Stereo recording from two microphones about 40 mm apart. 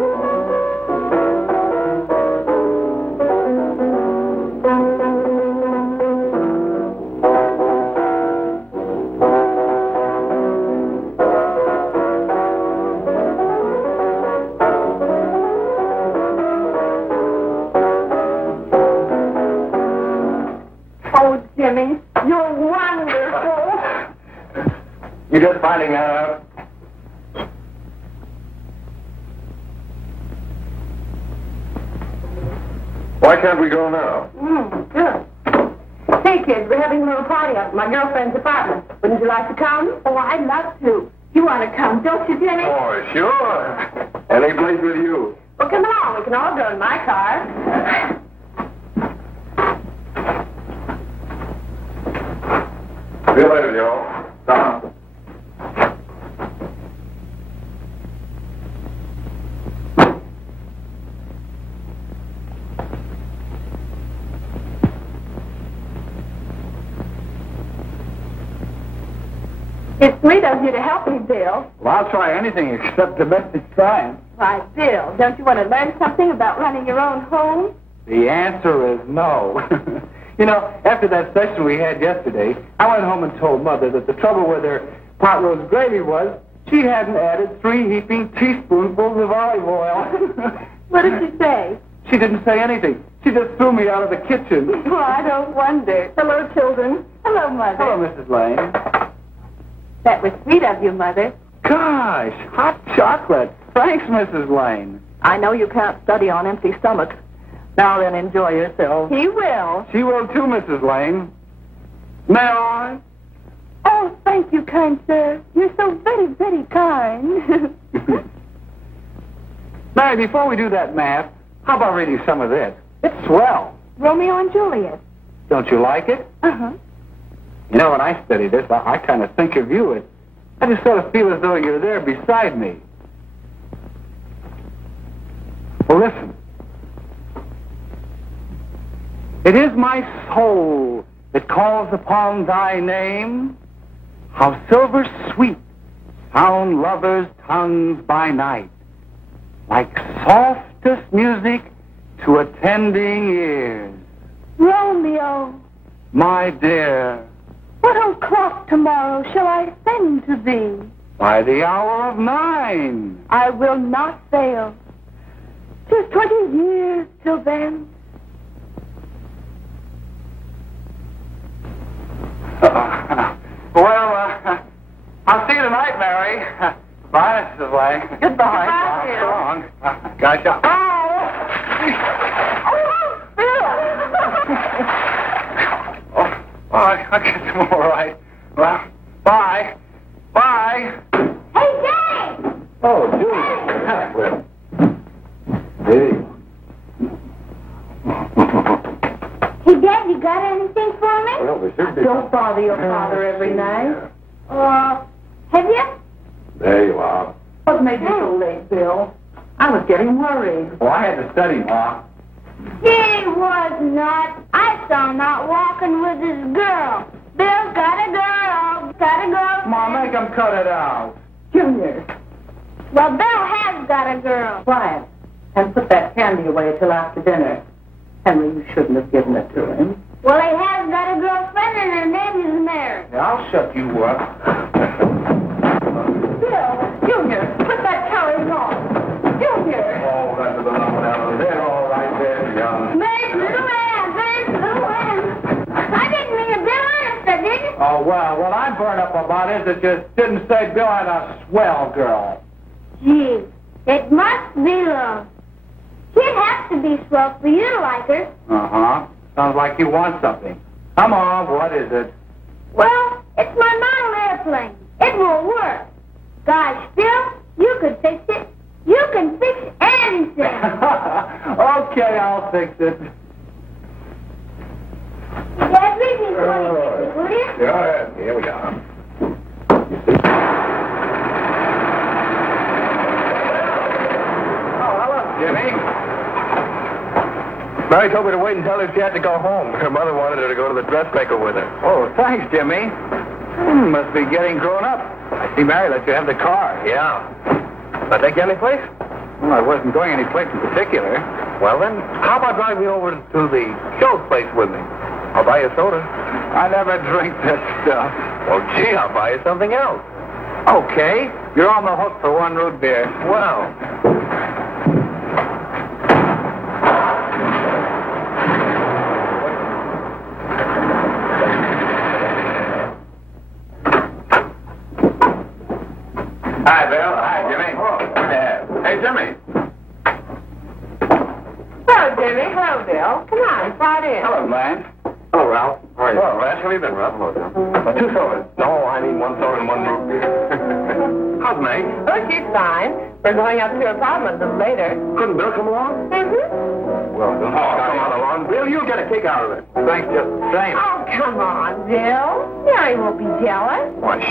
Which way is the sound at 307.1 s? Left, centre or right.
Left.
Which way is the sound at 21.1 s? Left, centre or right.
Left.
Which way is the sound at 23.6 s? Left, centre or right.
Left.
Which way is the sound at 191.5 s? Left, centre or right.
Left.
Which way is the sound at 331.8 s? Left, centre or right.
Left.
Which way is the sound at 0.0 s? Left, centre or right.
Left.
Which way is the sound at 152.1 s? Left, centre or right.
Left.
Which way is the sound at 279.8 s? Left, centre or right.
Left.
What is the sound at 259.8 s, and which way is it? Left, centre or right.
A man's voice, left.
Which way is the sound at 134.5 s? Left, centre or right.
Left.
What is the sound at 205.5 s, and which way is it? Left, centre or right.
Speech, left.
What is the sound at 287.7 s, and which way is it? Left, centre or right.
A man's voice, left.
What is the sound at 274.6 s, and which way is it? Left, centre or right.
A woman's voice, left.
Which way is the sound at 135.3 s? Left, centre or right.
Left.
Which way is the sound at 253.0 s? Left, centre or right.
Left.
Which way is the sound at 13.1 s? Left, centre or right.
Left.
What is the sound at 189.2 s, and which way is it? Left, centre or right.
Speech, left.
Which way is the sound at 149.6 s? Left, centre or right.
Left.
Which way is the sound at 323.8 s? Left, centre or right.
Left.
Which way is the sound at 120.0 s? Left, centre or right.
Left.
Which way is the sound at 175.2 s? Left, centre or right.
Left.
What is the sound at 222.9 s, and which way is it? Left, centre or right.
Speech, left.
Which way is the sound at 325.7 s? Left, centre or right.
Left.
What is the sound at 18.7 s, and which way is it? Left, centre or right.
Music, left.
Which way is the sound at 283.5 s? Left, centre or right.
Left.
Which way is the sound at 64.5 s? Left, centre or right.
Left.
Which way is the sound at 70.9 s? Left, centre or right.
Left.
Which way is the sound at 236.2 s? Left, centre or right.
Left.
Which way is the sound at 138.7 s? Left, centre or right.
Left.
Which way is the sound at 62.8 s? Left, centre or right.
Left.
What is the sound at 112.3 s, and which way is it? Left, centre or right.
A woman's voice, left.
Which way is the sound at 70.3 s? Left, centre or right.
Left.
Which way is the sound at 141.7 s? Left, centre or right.
Left.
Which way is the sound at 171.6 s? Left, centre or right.
Left.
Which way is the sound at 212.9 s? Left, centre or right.
Left.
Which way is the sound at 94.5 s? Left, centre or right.
Left.